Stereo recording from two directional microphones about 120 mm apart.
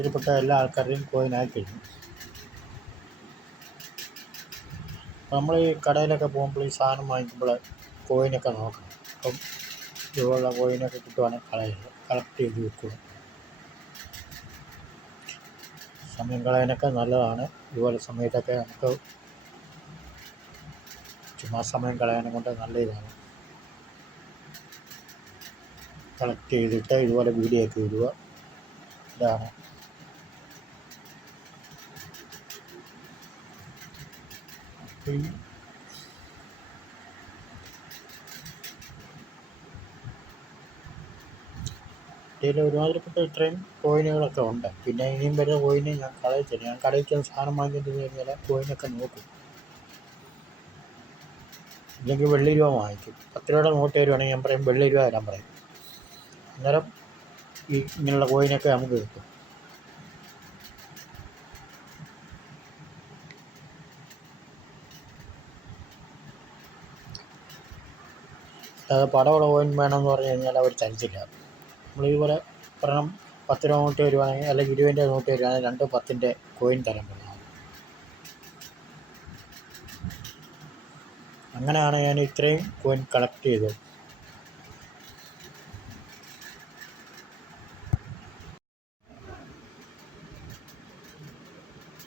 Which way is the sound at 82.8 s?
40° right (ahead or behind).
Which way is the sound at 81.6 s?
50° right (ahead or behind).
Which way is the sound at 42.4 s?
50° right (ahead or behind).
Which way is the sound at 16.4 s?
40° right (ahead or behind).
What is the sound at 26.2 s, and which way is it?
Speech, 55° right (ahead or behind).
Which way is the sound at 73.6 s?
40° right (ahead or behind).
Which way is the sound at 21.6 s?
60° right (ahead or behind).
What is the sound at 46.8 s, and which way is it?
Speech, 40° right (ahead or behind).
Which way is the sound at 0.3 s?
45° right (ahead or behind).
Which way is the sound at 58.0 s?
40° right (ahead or behind).